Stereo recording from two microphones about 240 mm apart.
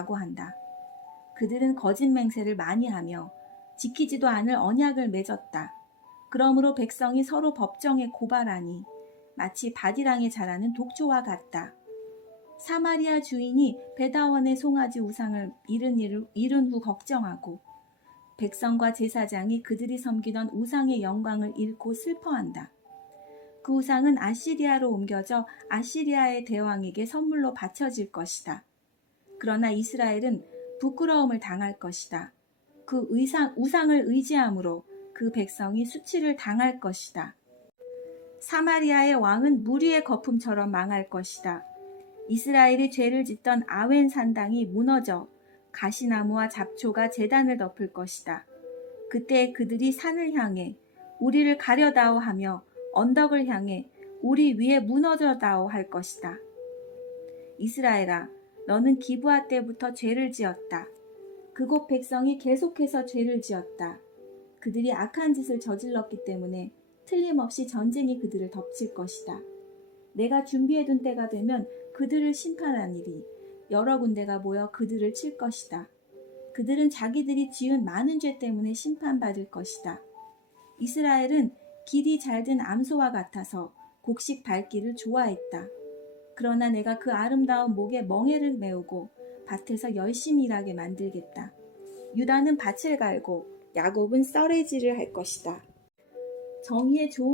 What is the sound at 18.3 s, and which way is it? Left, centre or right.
A woman's voice, left.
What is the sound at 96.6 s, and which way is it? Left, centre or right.
Speech, left.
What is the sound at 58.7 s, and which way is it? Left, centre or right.
Speech, left.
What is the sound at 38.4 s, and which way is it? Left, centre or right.
Speech, left.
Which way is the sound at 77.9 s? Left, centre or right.
Left.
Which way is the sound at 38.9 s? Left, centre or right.
Left.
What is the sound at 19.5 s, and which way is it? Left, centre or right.
Speech, left.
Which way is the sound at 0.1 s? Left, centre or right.
Left.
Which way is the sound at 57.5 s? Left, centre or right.
Left.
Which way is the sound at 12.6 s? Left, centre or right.
Left.